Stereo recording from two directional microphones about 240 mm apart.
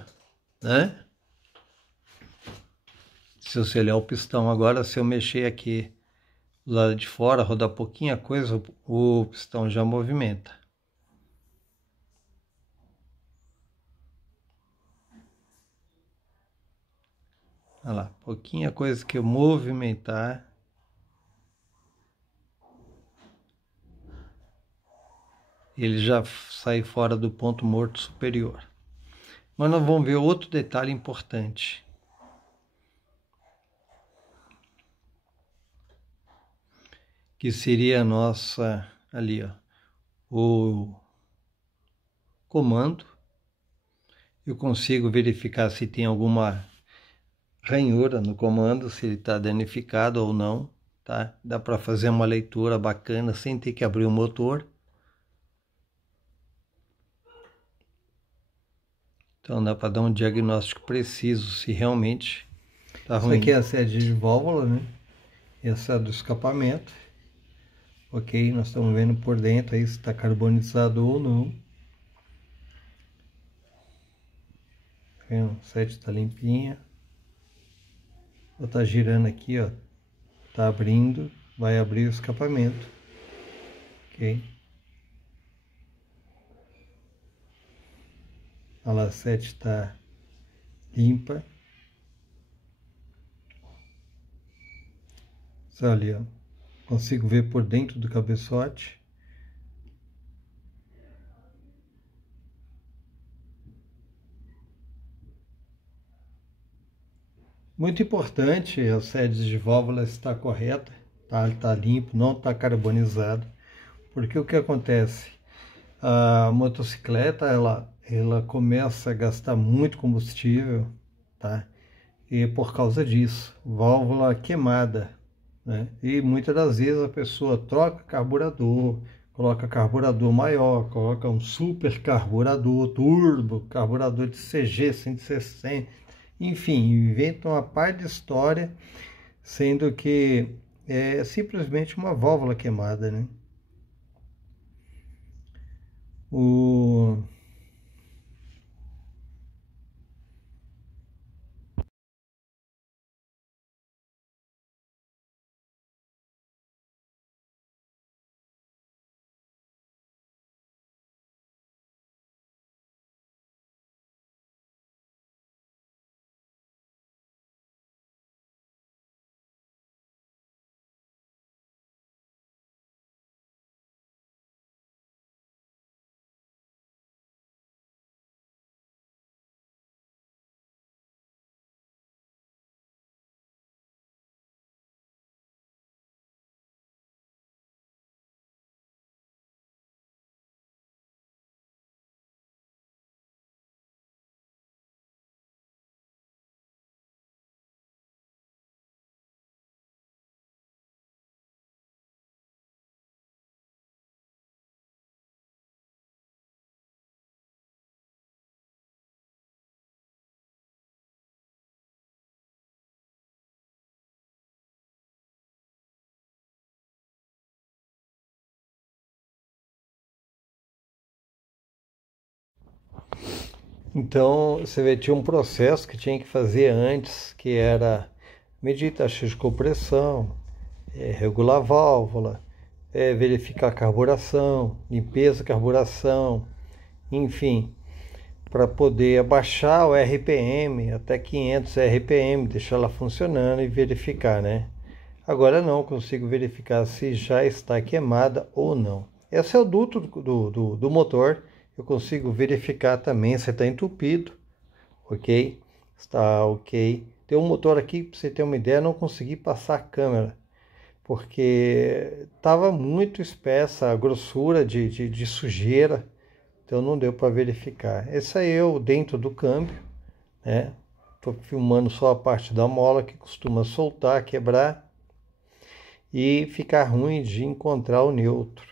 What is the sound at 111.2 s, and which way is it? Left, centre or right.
Speech, centre.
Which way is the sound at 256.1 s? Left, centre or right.
Centre.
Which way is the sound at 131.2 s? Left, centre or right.
Right.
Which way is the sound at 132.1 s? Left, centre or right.
Centre.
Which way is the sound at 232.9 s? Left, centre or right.
Centre.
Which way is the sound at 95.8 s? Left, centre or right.
Centre.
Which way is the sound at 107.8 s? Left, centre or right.
Centre.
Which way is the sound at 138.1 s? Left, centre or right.
Centre.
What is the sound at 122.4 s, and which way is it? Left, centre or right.
Speech, centre.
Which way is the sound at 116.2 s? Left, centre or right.
Centre.